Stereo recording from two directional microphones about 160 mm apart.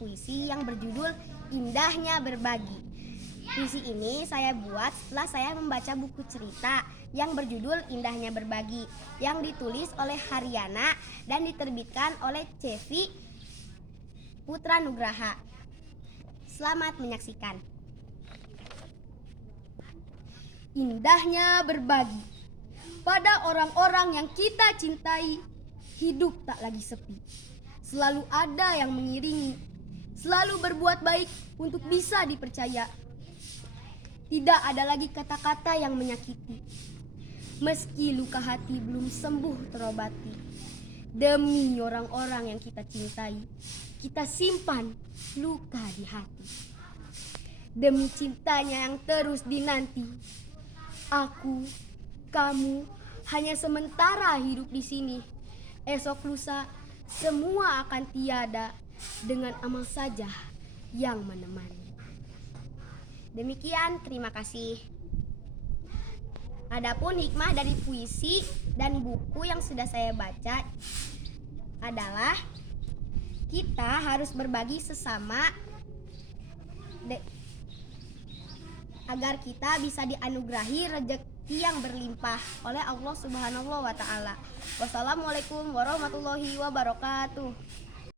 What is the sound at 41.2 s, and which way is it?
A woman's voice, 15° left (ahead or behind).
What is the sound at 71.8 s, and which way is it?
A woman's voice, 15° left (ahead or behind).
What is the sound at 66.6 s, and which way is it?
A woman's voice, 10° left (ahead or behind).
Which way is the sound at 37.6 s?
15° left (ahead or behind).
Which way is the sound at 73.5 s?
15° left (ahead or behind).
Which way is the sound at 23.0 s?
15° left (ahead or behind).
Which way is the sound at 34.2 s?
15° left (ahead or behind).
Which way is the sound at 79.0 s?
15° left (ahead or behind).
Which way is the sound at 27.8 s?
20° left (ahead or behind).